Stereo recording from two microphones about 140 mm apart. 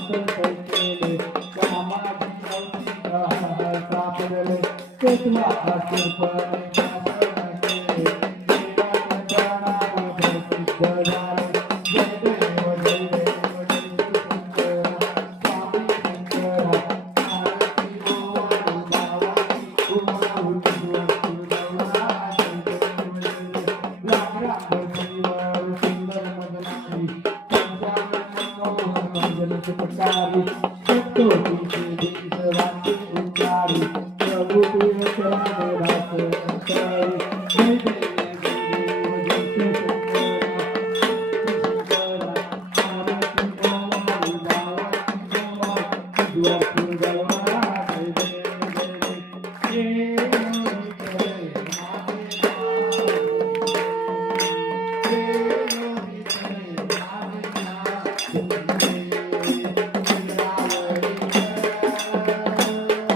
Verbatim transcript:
केले कामाची औषध सापडले ते तुला आशीर्वाद Pekali, itu di selati ucari, kebutuh selama sekali, jadi begitu segera, ada kita mau bawa semua dua puluh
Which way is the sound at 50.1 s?
15° right (ahead or behind).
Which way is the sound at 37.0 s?
10° left (ahead or behind).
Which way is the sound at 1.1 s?
20° right (ahead or behind).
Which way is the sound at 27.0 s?
20° right (ahead or behind).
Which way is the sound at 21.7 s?
25° right (ahead or behind).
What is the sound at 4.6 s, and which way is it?
Music, 25° right (ahead or behind).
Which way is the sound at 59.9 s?
40° right (ahead or behind).